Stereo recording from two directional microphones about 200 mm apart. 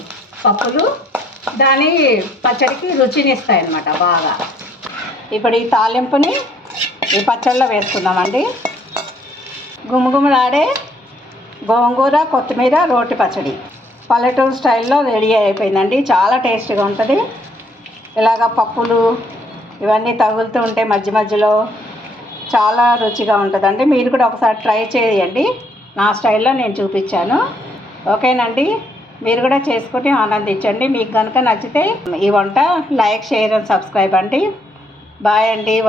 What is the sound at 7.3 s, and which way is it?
A woman's voice, 5° left (ahead or behind).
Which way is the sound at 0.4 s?
60° left (ahead or behind).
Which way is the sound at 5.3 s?
5° left (ahead or behind).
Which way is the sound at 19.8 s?
Centre (ahead or behind).